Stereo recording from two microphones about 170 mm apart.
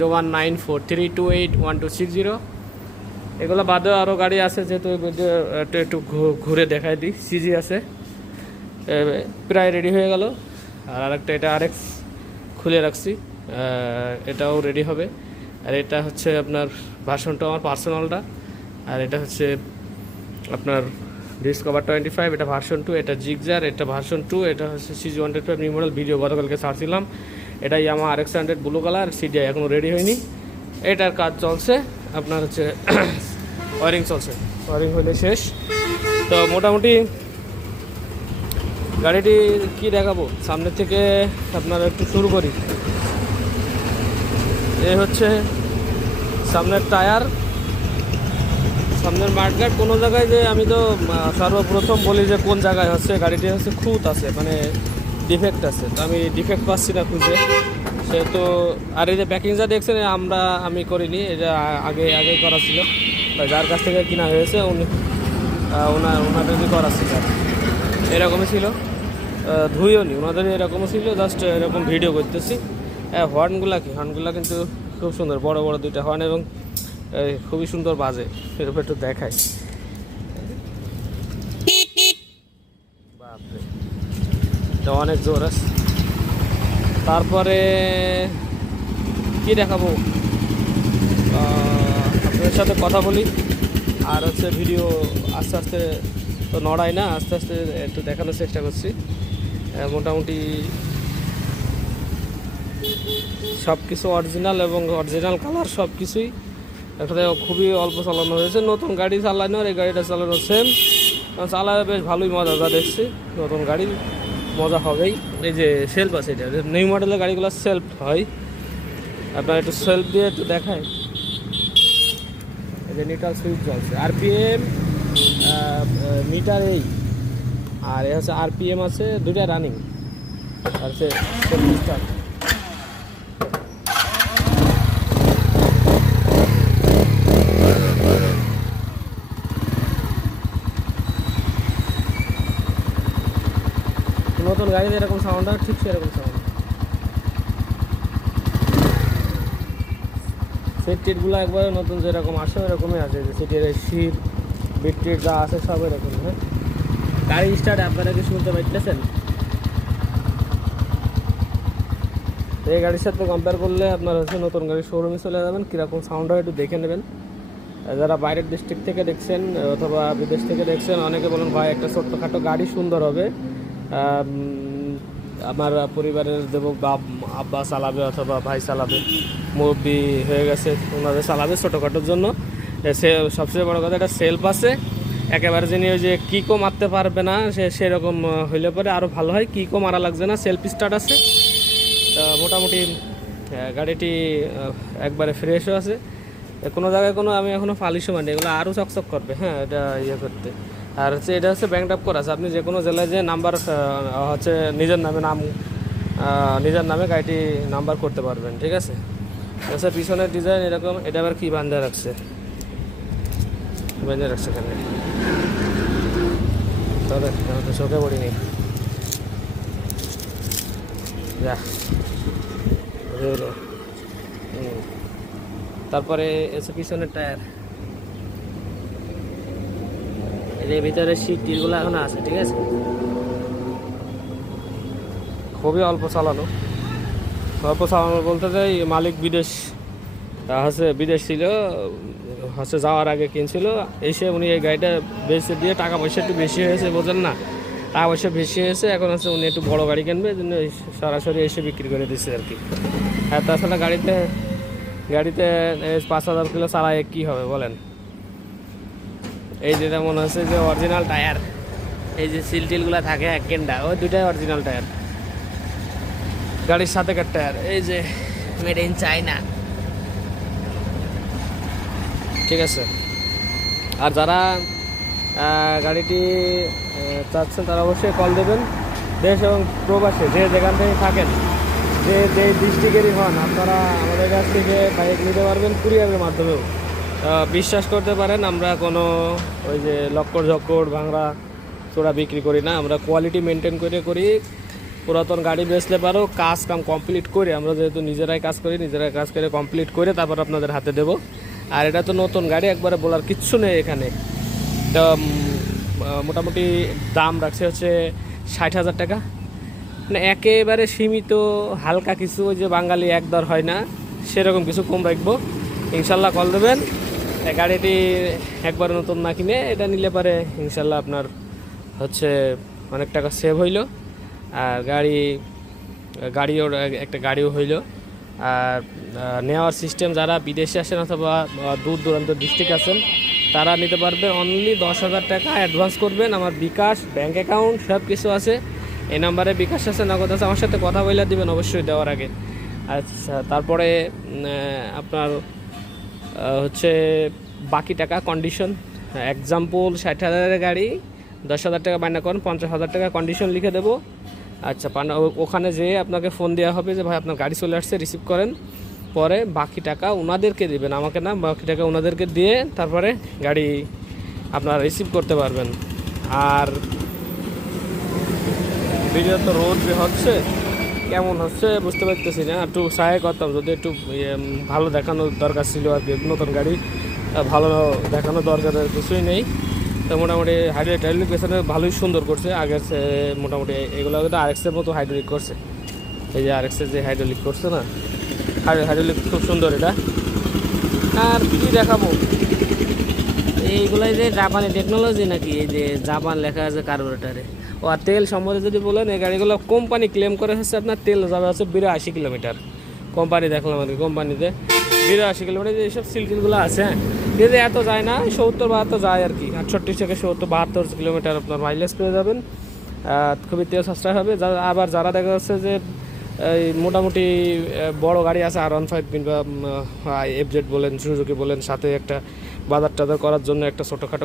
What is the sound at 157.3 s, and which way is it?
Speech, 15° right (ahead or behind).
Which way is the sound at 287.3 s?
5° right (ahead or behind).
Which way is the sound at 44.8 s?
5° left (ahead or behind).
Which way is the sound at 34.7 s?
20° left (ahead or behind).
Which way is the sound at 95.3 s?
Centre (ahead or behind).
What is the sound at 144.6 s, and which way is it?
Speech, 15° right (ahead or behind).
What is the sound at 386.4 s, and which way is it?
Speech, centre (ahead or behind).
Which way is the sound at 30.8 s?
Centre (ahead or behind).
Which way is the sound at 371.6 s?
Centre (ahead or behind).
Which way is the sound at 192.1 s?
Centre (ahead or behind).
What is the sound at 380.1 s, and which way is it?
Speech, centre (ahead or behind).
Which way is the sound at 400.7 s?
Centre (ahead or behind).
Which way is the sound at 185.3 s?
10° left (ahead or behind).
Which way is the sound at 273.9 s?
5° left (ahead or behind).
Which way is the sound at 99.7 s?
Centre (ahead or behind).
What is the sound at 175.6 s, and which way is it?
Speech, 20° right (ahead or behind).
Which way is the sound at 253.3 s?
10° left (ahead or behind).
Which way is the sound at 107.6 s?
10° left (ahead or behind).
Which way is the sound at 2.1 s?
15° left (ahead or behind).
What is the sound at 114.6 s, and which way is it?
Speech, 5° left (ahead or behind).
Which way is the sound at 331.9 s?
15° left (ahead or behind).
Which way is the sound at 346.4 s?
5° left (ahead or behind).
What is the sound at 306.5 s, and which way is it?
Speech, centre (ahead or behind).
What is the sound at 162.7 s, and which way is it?
Speech, 15° right (ahead or behind).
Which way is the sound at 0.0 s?
5° right (ahead or behind).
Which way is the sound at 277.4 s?
10° right (ahead or behind).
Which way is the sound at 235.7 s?
5° left (ahead or behind).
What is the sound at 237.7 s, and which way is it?
Speech, 5° left (ahead or behind).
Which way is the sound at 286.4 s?
20° right (ahead or behind).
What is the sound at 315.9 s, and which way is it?
Speech, 10° left (ahead or behind).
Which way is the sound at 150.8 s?
15° right (ahead or behind).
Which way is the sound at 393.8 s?
Centre (ahead or behind).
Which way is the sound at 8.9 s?
Centre (ahead or behind).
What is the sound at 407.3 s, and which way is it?
Speech, 5° left (ahead or behind).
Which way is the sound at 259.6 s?
Centre (ahead or behind).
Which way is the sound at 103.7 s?
10° left (ahead or behind).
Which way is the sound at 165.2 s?
15° right (ahead or behind).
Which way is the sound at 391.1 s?
5° right (ahead or behind).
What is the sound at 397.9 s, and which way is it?
Speech, 20° left (ahead or behind).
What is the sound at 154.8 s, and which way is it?
Speech, 15° right (ahead or behind).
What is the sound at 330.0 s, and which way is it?
Speech, centre (ahead or behind).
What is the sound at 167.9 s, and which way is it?
Speech, 10° right (ahead or behind).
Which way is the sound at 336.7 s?
15° left (ahead or behind).